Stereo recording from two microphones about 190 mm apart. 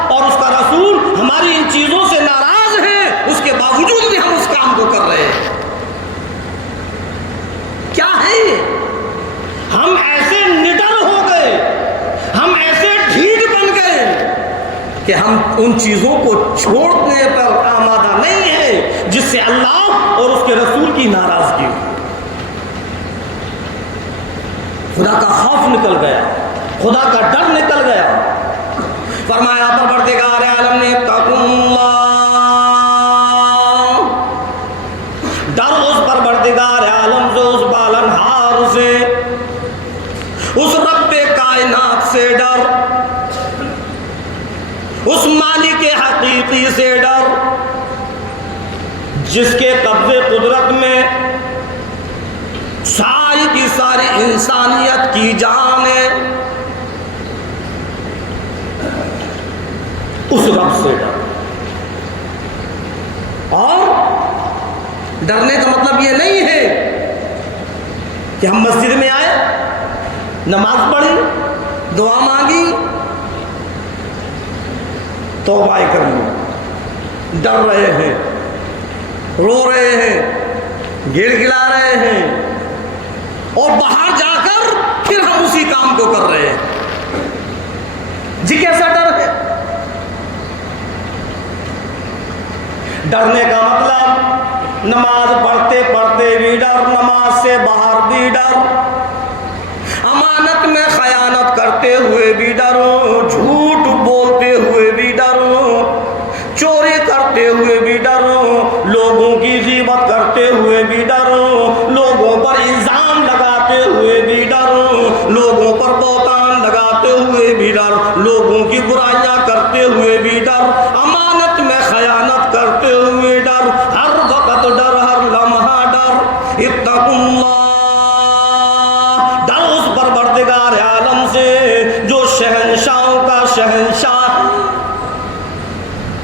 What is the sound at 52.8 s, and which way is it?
Speech, 45° right (ahead or behind).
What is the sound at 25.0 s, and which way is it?
Speech, 50° right (ahead or behind).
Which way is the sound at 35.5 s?
40° right (ahead or behind).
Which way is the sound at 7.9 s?
50° right (ahead or behind).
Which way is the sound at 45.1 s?
50° right (ahead or behind).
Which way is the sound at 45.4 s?
50° right (ahead or behind).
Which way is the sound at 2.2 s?
50° right (ahead or behind).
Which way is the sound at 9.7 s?
40° right (ahead or behind).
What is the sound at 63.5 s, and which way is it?
Speech, 50° right (ahead or behind).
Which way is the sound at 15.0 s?
55° right (ahead or behind).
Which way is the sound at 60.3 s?
40° right (ahead or behind).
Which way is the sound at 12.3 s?
35° right (ahead or behind).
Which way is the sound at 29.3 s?
50° right (ahead or behind).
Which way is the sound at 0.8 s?
40° right (ahead or behind).